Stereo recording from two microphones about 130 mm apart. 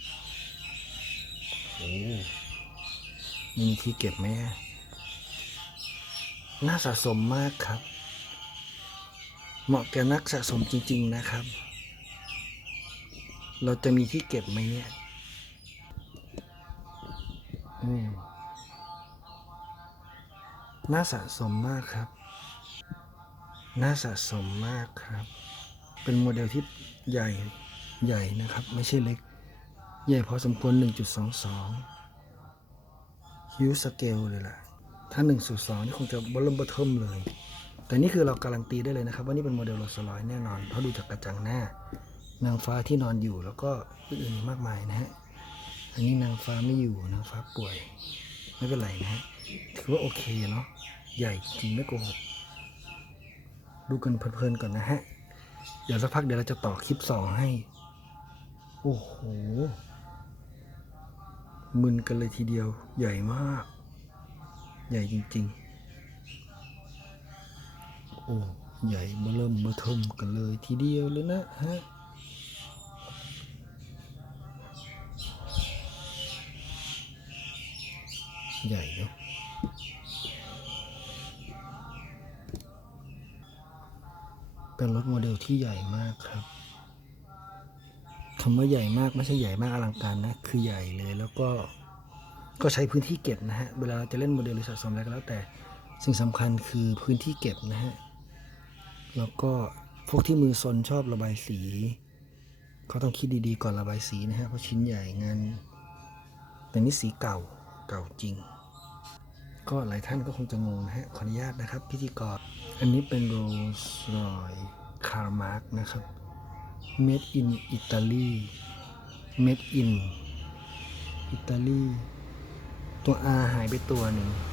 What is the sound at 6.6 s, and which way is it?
Speech, 10° left (ahead or behind).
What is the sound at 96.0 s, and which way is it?
Speech, 30° left (ahead or behind).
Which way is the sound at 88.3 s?
50° right (ahead or behind).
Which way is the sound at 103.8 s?
55° left (ahead or behind).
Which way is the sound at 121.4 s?
55° left (ahead or behind).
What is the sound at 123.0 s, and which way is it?
Speech, 45° left (ahead or behind).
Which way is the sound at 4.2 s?
Centre (ahead or behind).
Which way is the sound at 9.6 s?
Centre (ahead or behind).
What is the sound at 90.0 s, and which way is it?
Speech, 45° right (ahead or behind).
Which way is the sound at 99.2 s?
50° right (ahead or behind).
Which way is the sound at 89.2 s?
30° right (ahead or behind).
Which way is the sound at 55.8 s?
5° left (ahead or behind).